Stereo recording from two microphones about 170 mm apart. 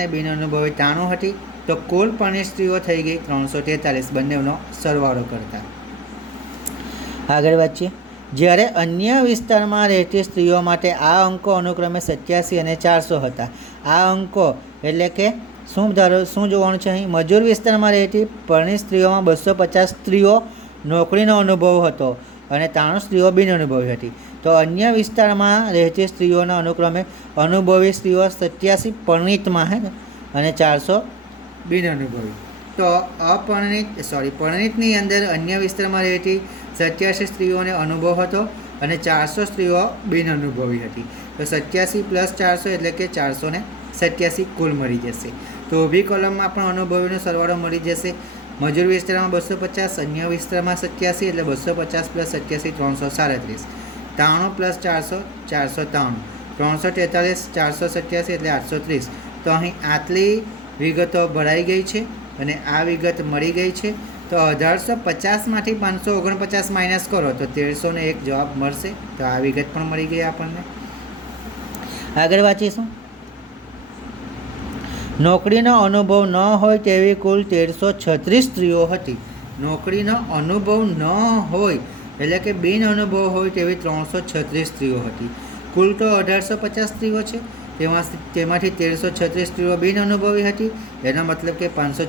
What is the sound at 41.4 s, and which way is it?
Speech, 65° right (ahead or behind).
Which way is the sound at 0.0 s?
55° right (ahead or behind).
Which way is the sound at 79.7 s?
60° right (ahead or behind).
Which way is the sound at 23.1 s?
45° right (ahead or behind).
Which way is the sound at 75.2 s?
40° right (ahead or behind).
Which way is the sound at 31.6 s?
65° right (ahead or behind).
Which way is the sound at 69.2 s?
65° right (ahead or behind).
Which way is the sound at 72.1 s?
45° right (ahead or behind).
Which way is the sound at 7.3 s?
40° right (ahead or behind).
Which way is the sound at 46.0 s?
60° right (ahead or behind).